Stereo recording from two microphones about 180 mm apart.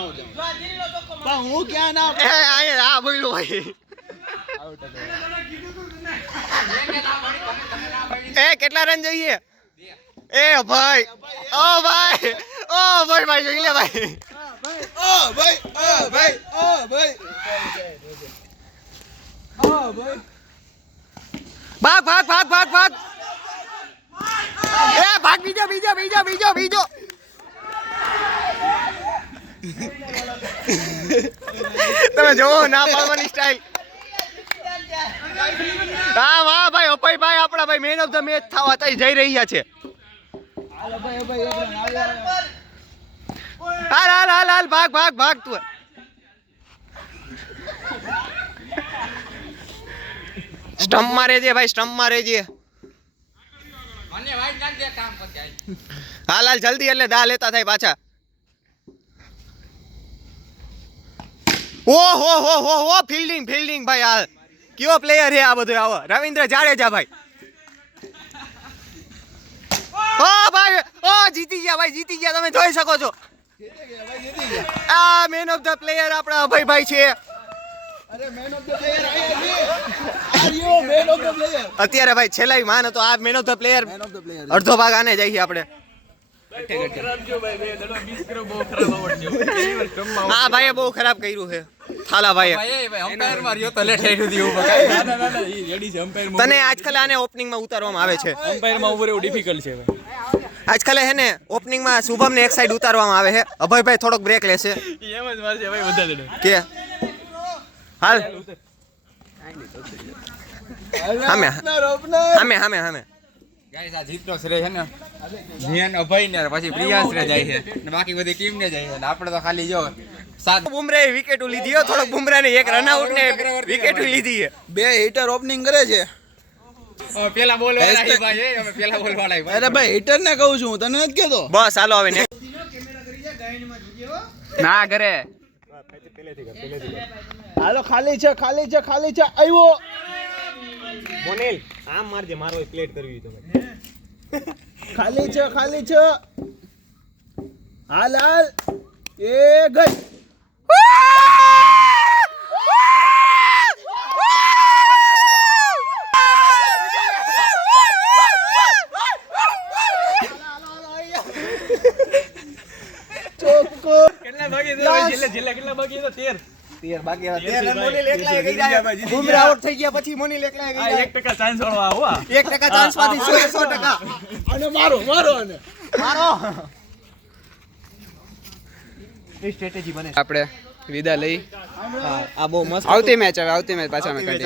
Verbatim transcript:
પણ હું ક્યાં ના આ બોલ્યો એ કેટલા રન જોઈએ એ ભાઈ ઓ ભાઈ ઓ ભાઈ ભાઈ જોઈ લે ભાઈ ઓ ભાઈ ઓ ભાઈ ઓ ભાઈ ઓ ભાઈ ભાગ ભાગ ભાગ ભાગ ભાગ એ ભાગ બીજો બીજો બીજો બીજો બીજો તમે જોવો ના પાડવાની સ્ટાઈલ હા વાહ ભાઈ અપય ભાઈ આપણા ભાઈ મેન ઓફ ધ મેચ થવા તઈ જઈ રહ્યા છે હાલ ભાઈ ભાઈ હાલ હાલ હાલ હાલ ભાગ ભાગ ભાગ તું સ્ટમ્પ મારે છે ભાઈ સ્ટમ્પ મારે છે મને ભાઈ નાખ દે કામ પર જાય હાલ હાલ જલ્દી એટલે દા લેતા થાય પાછા ઓ હો હો હો હો ફિલ્ડિંગ ફિલ્ડિંગ ભાઈ આ કયો પ્લેયર છે આ બધું આવો રવિન્દ્ર જાડેજા ભાઈ ઓ ભાઈ ઓ જીતી ગયા ભાઈ જીતી ગયા તમે જોઈ શકો છો આ મેન ઓફ ધ પ્લેયર આપણા અભય ભાઈ છે અરે મેન ઓફ ધ પ્લેયર આયા છે are you man of the player અત્યારે ભાઈ છેલ્લા માન હતો આ man of the player man of the player અડધો ભાગ આને જઈએ આપણે હા ભાઈ બહુ ખરાબ કર્યું છે થાલા ભાઈ અમ્પાયર માર્યો તો લેટ હેડ્યું દીવું બકાય ના ના ના ઈ રેડી છે અમ્પાયર તને આજકાલ આને ઓપનિંગ માં ઉતારવામાં આવે છે અમ્પાયર માં ઉભો રહેવું ડિફિકલ્ટ છે ભાઈ આજકાલ હે ને ઓપનિંગ માં શુભમ ને એક સાઈડ ઉતારવામાં આવે છે અભય ભાઈ થોડોક બ્રેક લેશે એમ જ મારશે ભાઈ વધારે કે હાલ હામે હામે હામે હામે ગાઈસ આ જીતનો શ્રેય છે ને ધ્યાન અભય ને પછી પ્રિયાસ રે જાય છે ને બાકી બધી ટીમ ને જાય છે ને આપણે તો ખાલી જો સાત બુમરાએ વિકેટ લીધી હો થોડોક બુમરાને એક રન આઉટ ને વિકેટ લીધી છે બે હિટર ઓપનિંગ કરે છે પેલા બોલ વાળા ભાઈ અમે પેલા બોલ વાળા અરે ભાઈ હિટર ને કહું છું તને નથી કહેતો બસ હાલો હવે ને કેમેરા કરી જા ગાઈન માં જોજે હો ના કરે પેલેથી કર પેલેથી હાલો ખાલી છે ખાલી છે ખાલી છે આવ્યો મોનેલ આમ મારજે મારો પ્લેટ કરવી તમે ખાલી છે ખાલી છે હાલ હાલ એ ગઈ કેટલા બાકી છે છેલ્લે છેલ્લે કેટલા બાકી છે તેર તેર બાકી છે તેર રન મોની એકલા ગઈ જાય બુમરા આઉટ થઈ ગયા પછી મોની એકલા ગઈ જાય એક ટકા ચાન્સ વાળો આવો એક ટકા ચાન્સ માંથી સો ટકા અને મારો મારો અને મારો એ સ્ટ્રેટેજી બને આપણે વિદા લઈ આ બહુ મસ્ત આવતી મેચ હવે આવતી મેચ પાછા અમે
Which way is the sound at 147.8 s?
60° right (ahead or behind).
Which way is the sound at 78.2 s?
65° left (ahead or behind).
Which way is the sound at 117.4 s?
75° left (ahead or behind).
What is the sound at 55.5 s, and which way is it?
A man's voice, 5° left (ahead or behind).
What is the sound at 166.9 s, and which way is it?
Speech, 10° right (ahead or behind).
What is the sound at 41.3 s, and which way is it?
Speech, 75° left (ahead or behind).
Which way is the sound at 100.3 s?
15° left (ahead or behind).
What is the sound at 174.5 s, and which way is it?
Speech, 20° right (ahead or behind).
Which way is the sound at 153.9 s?
20° right (ahead or behind).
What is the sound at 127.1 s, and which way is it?
A man's voice, 50° left (ahead or behind).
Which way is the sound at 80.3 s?
35° left (ahead or behind).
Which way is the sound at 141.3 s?
50° right (ahead or behind).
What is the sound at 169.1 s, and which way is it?
A man's voice, 25° left (ahead or behind).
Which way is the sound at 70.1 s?
5° left (ahead or behind).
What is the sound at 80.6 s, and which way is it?
Speech, 20° left (ahead or behind).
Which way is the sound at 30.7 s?
55° left (ahead or behind).